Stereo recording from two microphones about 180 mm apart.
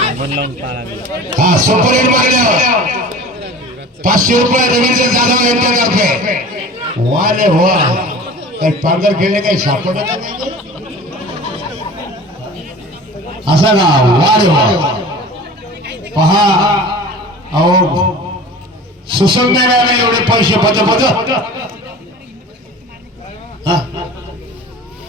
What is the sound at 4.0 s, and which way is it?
Speech, 50° right (ahead or behind).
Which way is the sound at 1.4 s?
45° right (ahead or behind).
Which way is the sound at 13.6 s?
30° right (ahead or behind).